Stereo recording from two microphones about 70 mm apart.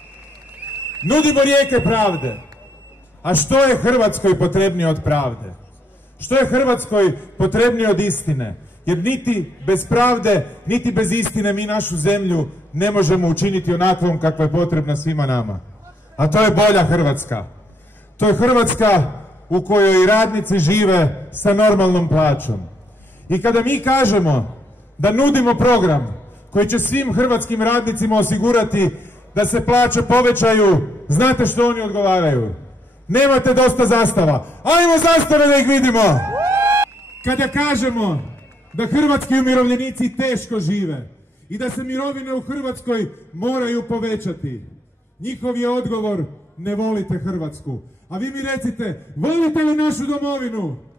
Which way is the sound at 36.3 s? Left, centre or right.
Right.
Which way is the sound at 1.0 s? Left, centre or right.
Left.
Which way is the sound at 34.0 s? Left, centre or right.
Left.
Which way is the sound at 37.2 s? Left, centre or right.
Left.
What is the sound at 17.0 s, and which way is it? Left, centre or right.
A man's voice, left.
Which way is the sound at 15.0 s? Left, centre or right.
Left.